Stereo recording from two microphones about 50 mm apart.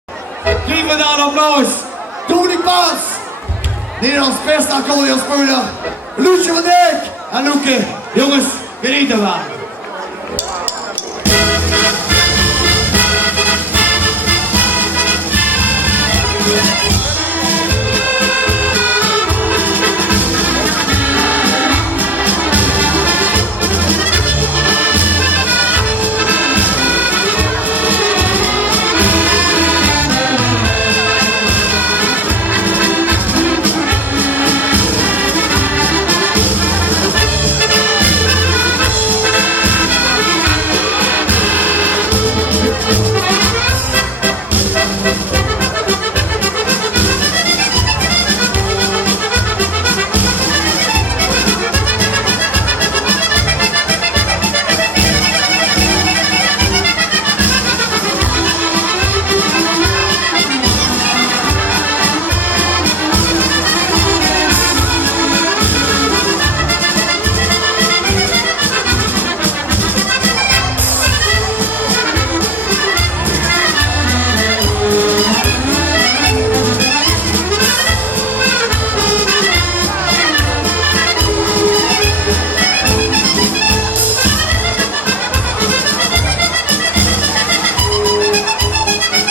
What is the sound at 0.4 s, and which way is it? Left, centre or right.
A man's voice, right.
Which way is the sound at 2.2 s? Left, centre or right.
Right.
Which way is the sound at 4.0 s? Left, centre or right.
Right.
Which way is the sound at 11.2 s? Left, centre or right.
Right.